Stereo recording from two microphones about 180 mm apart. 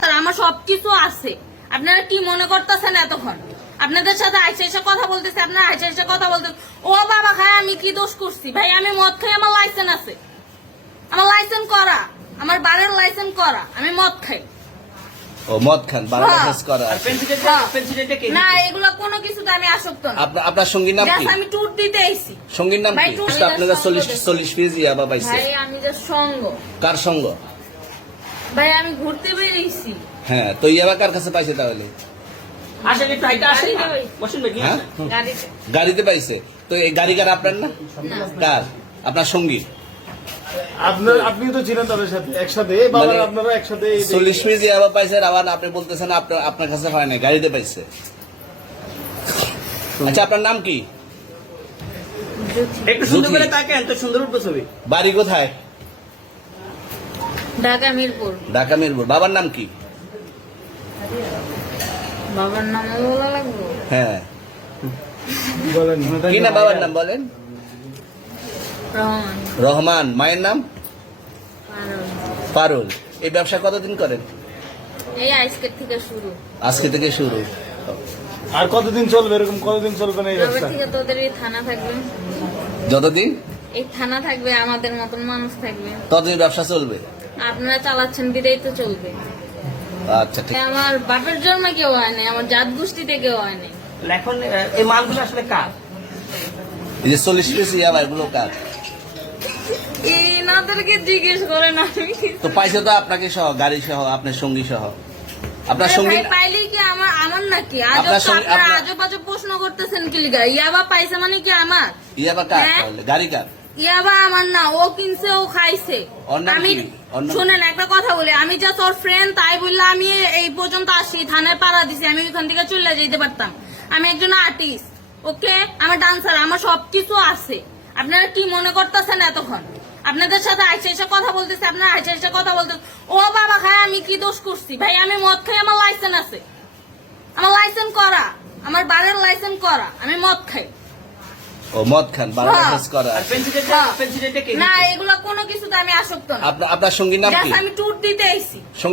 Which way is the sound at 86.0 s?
30° right (ahead or behind).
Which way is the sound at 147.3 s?
15° right (ahead or behind).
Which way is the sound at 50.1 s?
30° right (ahead or behind).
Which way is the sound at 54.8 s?
30° right (ahead or behind).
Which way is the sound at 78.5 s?
Centre (ahead or behind).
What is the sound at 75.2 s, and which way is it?
A woman's voice, 20° right (ahead or behind).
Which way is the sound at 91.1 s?
20° right (ahead or behind).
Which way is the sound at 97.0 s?
25° right (ahead or behind).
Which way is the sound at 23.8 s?
35° right (ahead or behind).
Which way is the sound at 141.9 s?
25° right (ahead or behind).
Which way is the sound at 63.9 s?
30° right (ahead or behind).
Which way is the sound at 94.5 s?
15° left (ahead or behind).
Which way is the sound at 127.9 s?
15° right (ahead or behind).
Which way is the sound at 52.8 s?
10° left (ahead or behind).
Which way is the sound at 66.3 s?
30° right (ahead or behind).